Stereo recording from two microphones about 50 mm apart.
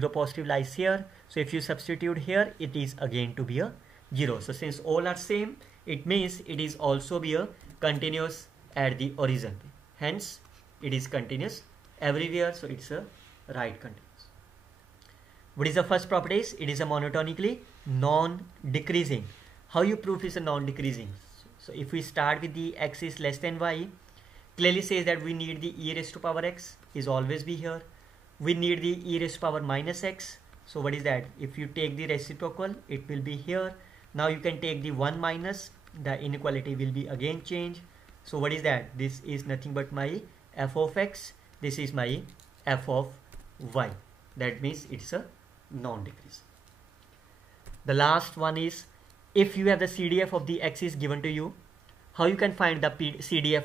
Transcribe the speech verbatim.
zero positive lies here. So if you substitute here, it is again to be a zero. So since all are same, it means it is also be a continuous at the origin. Hence, it is continuous everywhere. So it's a right continuous. What is the first properties? It is a monotonically non-decreasing. How you prove it's a non-decreasing? So if we start with the x is less than y, clearly says that we need the e raised to power x is always be here. We need the e raised to power minus x. So what is that? If you take the reciprocal, it will be here. Now you can take the one minus, the inequality will be again changed. So what is that? This is nothing but my f of x. This is my f of y. That means it's a non-decreasing. The last one is, if you have the C D F of the x is given to you, how you can find the C D F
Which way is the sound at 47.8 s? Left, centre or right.
Centre.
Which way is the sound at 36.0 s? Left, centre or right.
Centre.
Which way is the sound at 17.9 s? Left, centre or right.
Centre.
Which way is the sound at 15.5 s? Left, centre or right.
Centre.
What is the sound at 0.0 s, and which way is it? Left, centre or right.
Speech, centre.